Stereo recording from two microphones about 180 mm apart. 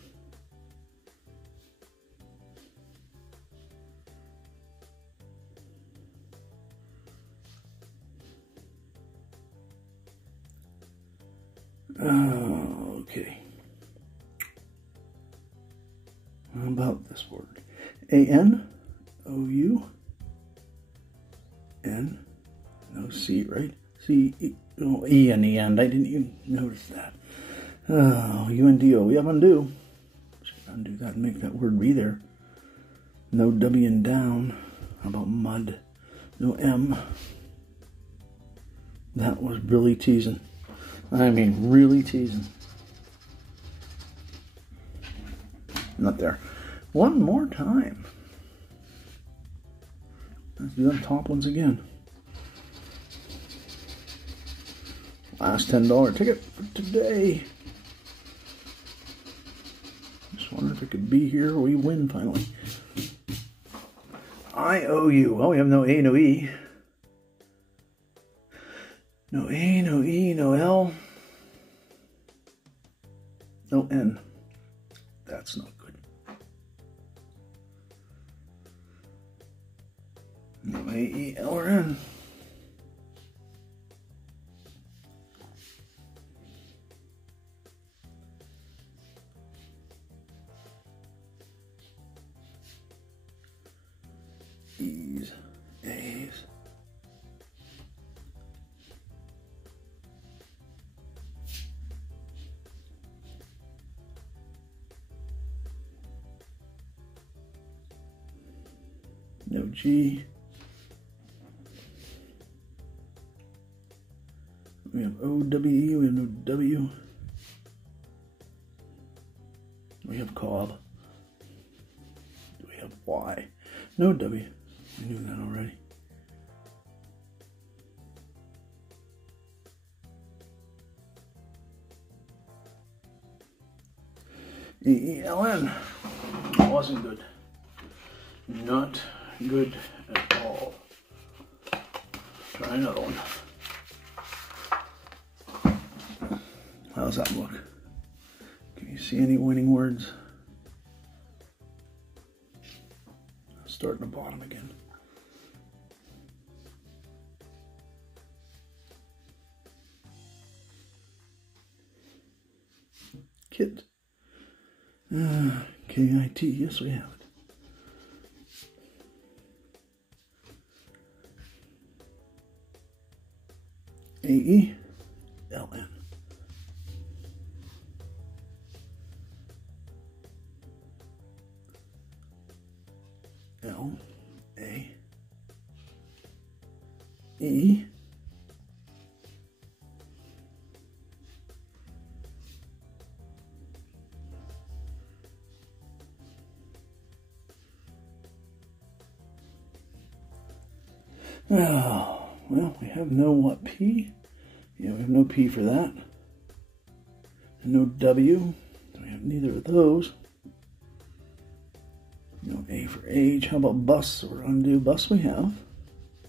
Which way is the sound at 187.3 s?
30° right (ahead or behind).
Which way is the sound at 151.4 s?
Centre (ahead or behind).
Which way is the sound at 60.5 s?
25° right (ahead or behind).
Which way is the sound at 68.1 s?
Centre (ahead or behind).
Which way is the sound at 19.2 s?
25° right (ahead or behind).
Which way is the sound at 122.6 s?
35° right (ahead or behind).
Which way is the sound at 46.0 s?
20° right (ahead or behind).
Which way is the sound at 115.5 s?
30° right (ahead or behind).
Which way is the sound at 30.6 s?
30° right (ahead or behind).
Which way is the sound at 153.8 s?
25° right (ahead or behind).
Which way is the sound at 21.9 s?
25° right (ahead or behind).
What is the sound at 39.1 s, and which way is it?
Speech, 25° right (ahead or behind).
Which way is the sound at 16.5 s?
25° right (ahead or behind).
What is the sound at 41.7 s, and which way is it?
Speech, 15° right (ahead or behind).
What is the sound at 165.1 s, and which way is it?
Speech, 25° right (ahead or behind).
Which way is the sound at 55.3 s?
25° right (ahead or behind).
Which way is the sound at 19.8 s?
Centre (ahead or behind).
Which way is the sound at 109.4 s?
35° right (ahead or behind).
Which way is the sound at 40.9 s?
20° right (ahead or behind).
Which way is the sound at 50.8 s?
25° right (ahead or behind).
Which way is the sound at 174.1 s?
25° right (ahead or behind).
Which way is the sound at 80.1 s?
Centre (ahead or behind).